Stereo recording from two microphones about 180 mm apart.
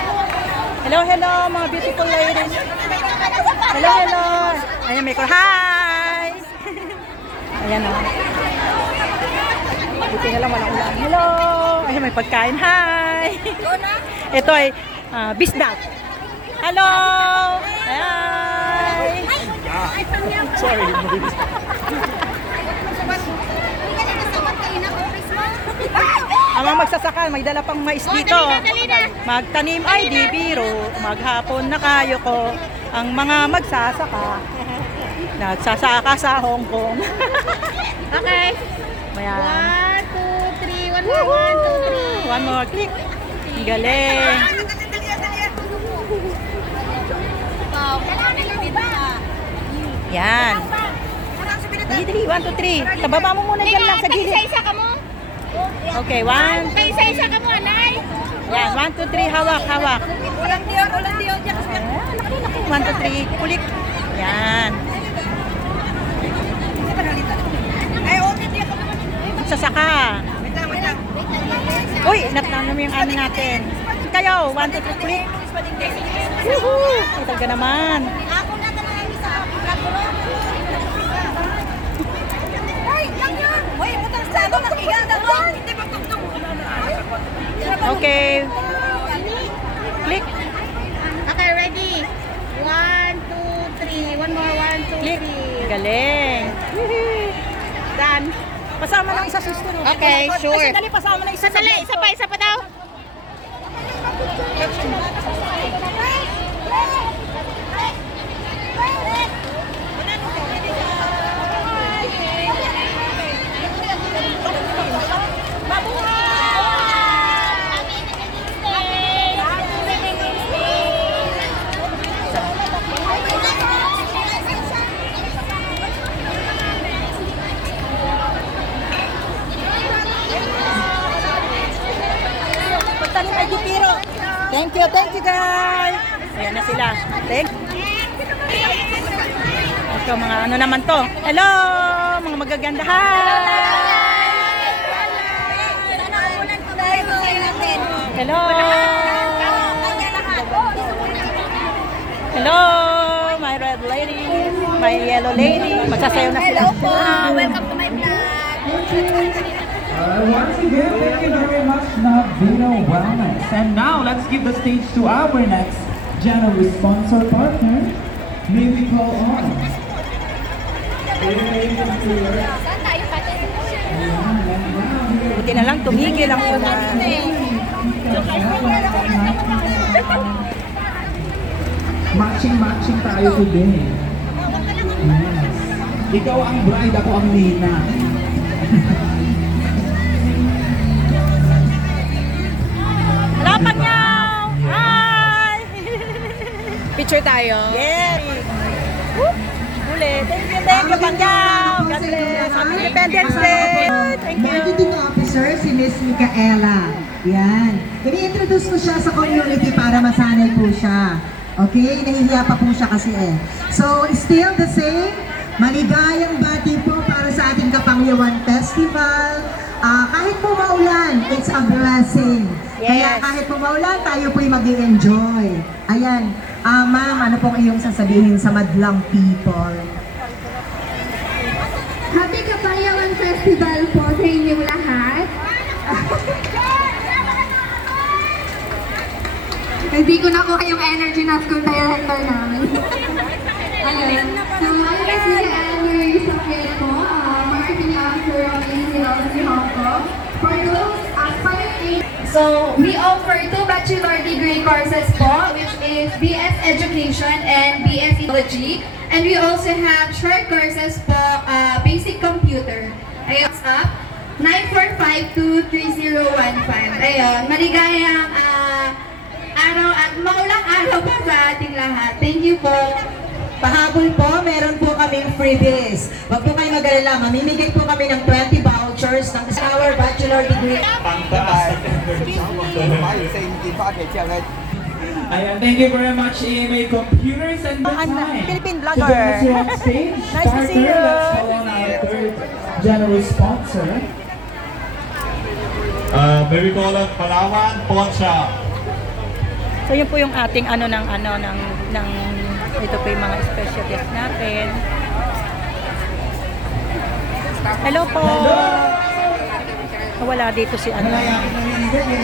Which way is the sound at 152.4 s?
5° left (ahead or behind).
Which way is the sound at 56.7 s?
65° right (ahead or behind).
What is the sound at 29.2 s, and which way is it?
Speech, centre (ahead or behind).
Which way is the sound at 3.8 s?
15° right (ahead or behind).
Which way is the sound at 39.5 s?
60° right (ahead or behind).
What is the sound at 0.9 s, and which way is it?
Speech, 10° left (ahead or behind).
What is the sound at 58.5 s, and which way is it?
Speech, 5° left (ahead or behind).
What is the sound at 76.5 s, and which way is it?
Speech, 15° left (ahead or behind).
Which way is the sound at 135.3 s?
10° left (ahead or behind).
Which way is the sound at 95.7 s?
5° left (ahead or behind).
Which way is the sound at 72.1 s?
Centre (ahead or behind).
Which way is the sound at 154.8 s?
5° right (ahead or behind).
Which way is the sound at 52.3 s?
5° left (ahead or behind).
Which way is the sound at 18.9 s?
5° left (ahead or behind).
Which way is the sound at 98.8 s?
10° left (ahead or behind).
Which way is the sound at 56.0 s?
5° left (ahead or behind).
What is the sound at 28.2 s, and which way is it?
Speech, centre (ahead or behind).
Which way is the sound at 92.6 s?
65° right (ahead or behind).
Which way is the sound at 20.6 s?
20° right (ahead or behind).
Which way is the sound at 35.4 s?
5° left (ahead or behind).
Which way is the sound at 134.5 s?
25° left (ahead or behind).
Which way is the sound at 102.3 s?
Centre (ahead or behind).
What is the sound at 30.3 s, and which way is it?
Speech, 5° left (ahead or behind).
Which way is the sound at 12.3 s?
5° left (ahead or behind).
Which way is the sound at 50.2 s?
Centre (ahead or behind).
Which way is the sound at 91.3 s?
65° right (ahead or behind).